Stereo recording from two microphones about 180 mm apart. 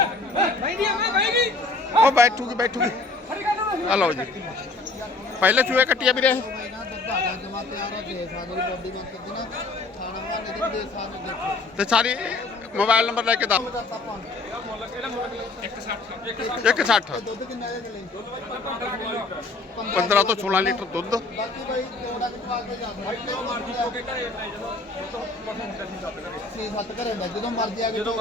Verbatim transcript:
ਉਹ ਬੈਠੂਗੀ ਬੈਠੂਗੀ ਆ ਲਓ ਜੀ ਪਹਿਲੇ ਚੂਹੇ ਕੱਟਿਆ ਵੀਰੇ ਤੇ ਸਾਰੀ मोबाइल नंबर लेके दस एक सठ पंद्रह तो सोलह लीटर दुध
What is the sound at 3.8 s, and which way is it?
A man's voice, 5° right (ahead or behind).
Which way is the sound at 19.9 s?
10° right (ahead or behind).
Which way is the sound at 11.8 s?
5° right (ahead or behind).